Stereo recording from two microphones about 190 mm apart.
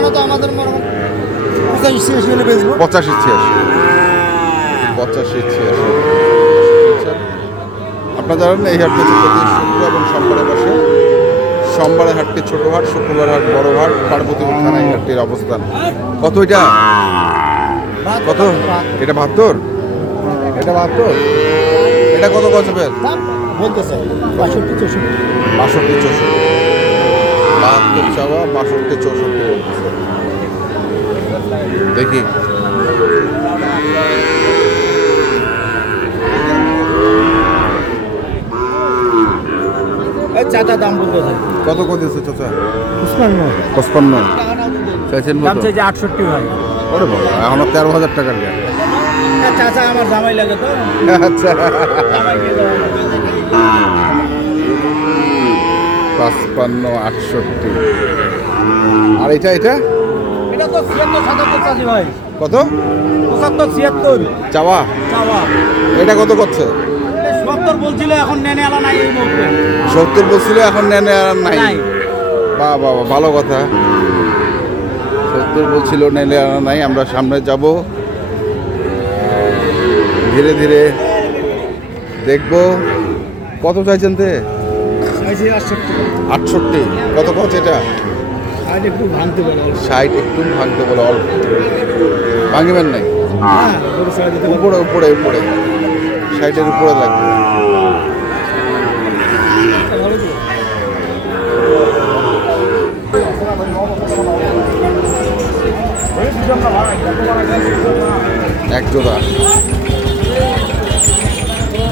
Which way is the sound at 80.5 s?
5° right (ahead or behind).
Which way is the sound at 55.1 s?
50° left (ahead or behind).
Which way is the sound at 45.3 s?
10° right (ahead or behind).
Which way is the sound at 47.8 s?
20° right (ahead or behind).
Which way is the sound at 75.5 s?
10° right (ahead or behind).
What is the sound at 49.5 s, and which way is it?
Speech, 50° right (ahead or behind).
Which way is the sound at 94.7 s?
5° left (ahead or behind).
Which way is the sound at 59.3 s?
15° right (ahead or behind).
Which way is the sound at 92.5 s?
5° left (ahead or behind).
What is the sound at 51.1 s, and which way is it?
Speech, 5° right (ahead or behind).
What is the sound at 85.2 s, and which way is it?
Speech, 55° left (ahead or behind).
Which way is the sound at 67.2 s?
5° right (ahead or behind).